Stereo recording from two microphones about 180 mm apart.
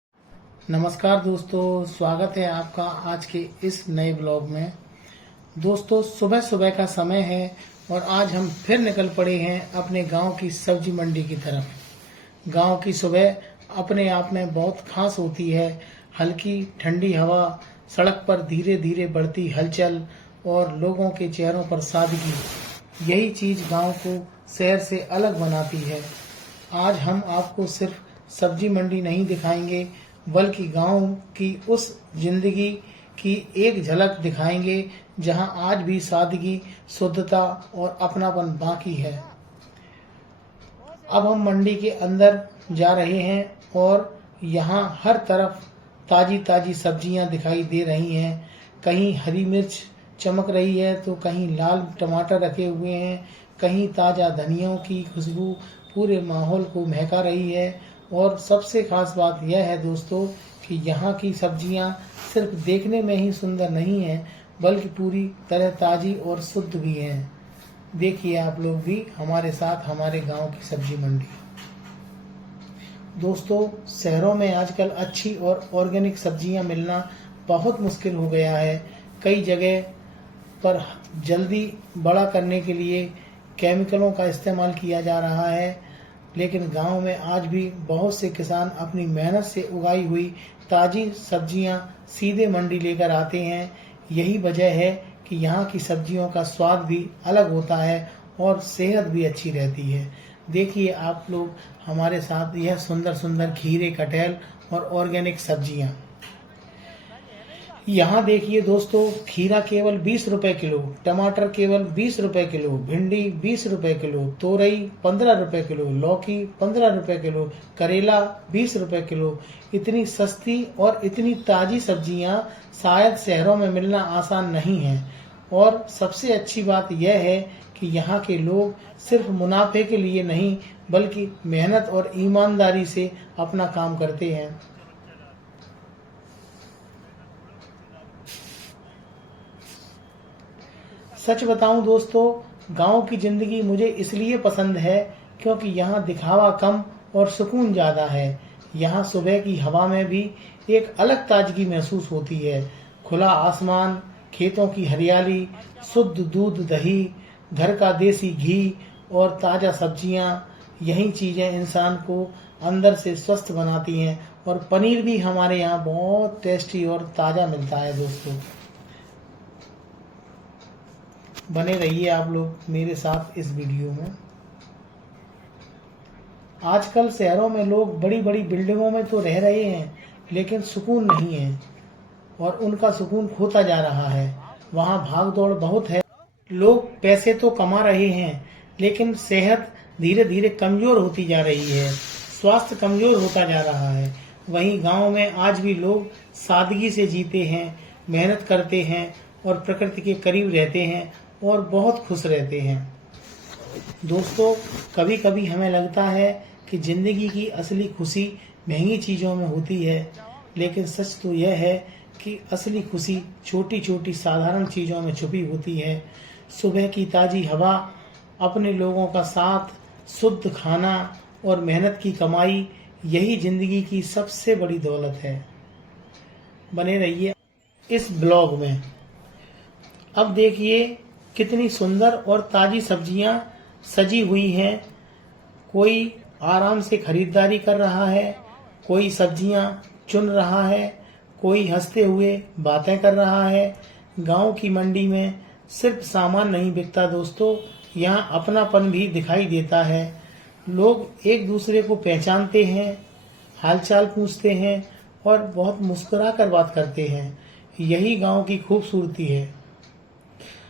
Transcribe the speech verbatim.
नमस्कार दोस्तों, स्वागत है आपका आज के इस नए ब्लॉग में। दोस्तों, सुबह सुबह का समय है और आज हम फिर निकल पड़े हैं अपने गांव की सब्जी मंडी की तरफ। गांव की सुबह अपने आप में बहुत खास होती है। हल्की ठंडी हवा, सड़क पर धीरे धीरे बढ़ती हलचल और लोगों के चेहरों पर सादगी, यही चीज़ गांव को शहर से अलग बनाती है। आज हम आपको सिर्फ सब्जी मंडी नहीं दिखाएंगे, बल्कि गांव की उस जिंदगी की एक झलक दिखाएंगे जहां आज भी सादगी, शुद्धता और अपनापन बाकी है। अब हम मंडी के अंदर जा रहे हैं और यहां हर तरफ ताजी ताजी सब्जियां दिखाई दे रही हैं। कहीं हरी मिर्च चमक रही है तो कहीं लाल टमाटर रखे हुए हैं, कहीं ताज़ा धनियों की खुशबू पूरे माहौल को महका रही है। और सबसे खास बात यह है दोस्तों कि यहाँ की सब्जियाँ सिर्फ देखने में ही सुंदर नहीं हैं, बल्कि पूरी तरह ताज़ी और शुद्ध भी हैं। देखिए आप लोग भी हमारे साथ हमारे गांव की सब्जी मंडी। दोस्तों, शहरों में आजकल अच्छी और ऑर्गेनिक सब्जियां मिलना बहुत मुश्किल हो गया है। कई जगह पर जल्दी बड़ा करने के लिए केमिकलों का इस्तेमाल किया जा रहा है, लेकिन गांव में आज भी बहुत से किसान अपनी मेहनत से उगाई हुई ताज़ी सब्जियां सीधे मंडी लेकर आते हैं। यही वजह है कि यहाँ की सब्जियों का स्वाद भी अलग होता है और सेहत भी अच्छी रहती है। देखिए आप लोग हमारे साथ यह सुंदर सुंदर खीरे, कटहल और ऑर्गेनिक सब्जियां। यहाँ देखिए दोस्तों, खीरा केवल बीस रुपए किलो, टमाटर केवल बीस रुपए किलो, भिंडी बीस रुपए किलो, तोरई पंद्रह रुपए किलो, लौकी पंद्रह रुपए किलो, करेला बीस रुपए किलो। इतनी सस्ती और इतनी ताजी सब्जियां शायद शहरों में मिलना आसान नहीं है। और सबसे अच्छी बात यह है कि यहाँ के लोग सिर्फ मुनाफे के लिए नहीं, बल्कि मेहनत और ईमानदारी से अपना काम करते हैं। सच बताऊं दोस्तों, गांव की जिंदगी मुझे इसलिए पसंद है क्योंकि यहाँ दिखावा कम और सुकून ज़्यादा है। यहाँ सुबह की हवा में भी एक अलग ताजगी महसूस होती है। खुला आसमान, खेतों की हरियाली, शुद्ध दूध, दही, घर का देसी घी और ताज़ा सब्जियाँ, यही चीज़ें इंसान को अंदर से स्वस्थ बनाती हैं। और पनीर भी हमारे यहाँ बहुत टेस्टी और ताज़ा मिलता है। दोस्तों, बने रहिए आप लोग मेरे साथ इस वीडियो में। आजकल शहरों में लोग बड़ी बड़ी बिल्डिंगों में तो रह रहे हैं, लेकिन सुकून नहीं है और उनका सुकून खोता जा रहा है। वहाँ भाग दौड़ बहुत है, लोग पैसे तो कमा रहे हैं, लेकिन सेहत धीरे धीरे कमजोर होती जा रही है, स्वास्थ्य कमजोर होता जा रहा है। वहीं गांव में आज भी लोग सादगी से जीते हैं, मेहनत करते हैं और प्रकृति के करीब रहते हैं और बहुत खुश रहते हैं। दोस्तों, कभी कभी हमें लगता है कि जिंदगी की असली खुशी महंगी चीज़ों में होती है, लेकिन सच तो यह है कि असली खुशी छोटी छोटी साधारण चीज़ों में छुपी होती है। सुबह की ताज़ी हवा, अपने लोगों का साथ, शुद्ध खाना और मेहनत की कमाई, यही जिंदगी की सबसे बड़ी दौलत है। बने रहिए इस ब्लॉग में। अब देखिए कितनी सुंदर और ताज़ी सब्जियां सजी हुई हैं। कोई आराम से खरीदारी कर रहा है, कोई सब्जियां चुन रहा है, कोई हंसते हुए बातें कर रहा है। गांव की मंडी में सिर्फ सामान नहीं बिकता दोस्तों, यहाँ अपनापन भी दिखाई देता है। लोग एक दूसरे को पहचानते हैं, हालचाल पूछते हैं और बहुत मुस्कुरा कर बात करते हैं। यही गांव की खूबसूरती है।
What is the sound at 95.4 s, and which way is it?
Speech, 45° right (ahead or behind).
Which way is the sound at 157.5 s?
45° right (ahead or behind).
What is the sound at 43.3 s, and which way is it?
Speech, 40° right (ahead or behind).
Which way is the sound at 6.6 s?
45° right (ahead or behind).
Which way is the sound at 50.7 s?
45° right (ahead or behind).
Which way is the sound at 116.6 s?
40° right (ahead or behind).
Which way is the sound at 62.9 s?
40° right (ahead or behind).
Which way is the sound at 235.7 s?
45° right (ahead or behind).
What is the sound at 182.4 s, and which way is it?
Speech, 45° right (ahead or behind).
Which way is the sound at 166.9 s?
40° right (ahead or behind).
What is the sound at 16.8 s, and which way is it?
Speech, 45° right (ahead or behind).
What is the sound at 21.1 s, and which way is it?
Speech, 40° right (ahead or behind).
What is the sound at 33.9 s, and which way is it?
Speech, 45° right (ahead or behind).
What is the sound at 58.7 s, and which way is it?
Speech, 50° right (ahead or behind).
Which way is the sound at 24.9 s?
35° right (ahead or behind).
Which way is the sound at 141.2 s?
45° right (ahead or behind).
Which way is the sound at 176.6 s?
35° right (ahead or behind).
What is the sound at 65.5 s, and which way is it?
Speech, 40° right (ahead or behind).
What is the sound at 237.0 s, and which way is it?
Speech, 45° right (ahead or behind).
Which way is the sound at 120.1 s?
45° right (ahead or behind).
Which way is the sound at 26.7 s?
45° right (ahead or behind).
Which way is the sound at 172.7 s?
40° right (ahead or behind).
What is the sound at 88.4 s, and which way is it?
Speech, 40° right (ahead or behind).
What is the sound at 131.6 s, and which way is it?
Speech, 45° right (ahead or behind).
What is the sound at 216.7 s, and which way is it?
Speech, 45° right (ahead or behind).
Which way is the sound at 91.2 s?
45° right (ahead or behind).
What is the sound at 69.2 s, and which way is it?
Speech, 40° right (ahead or behind).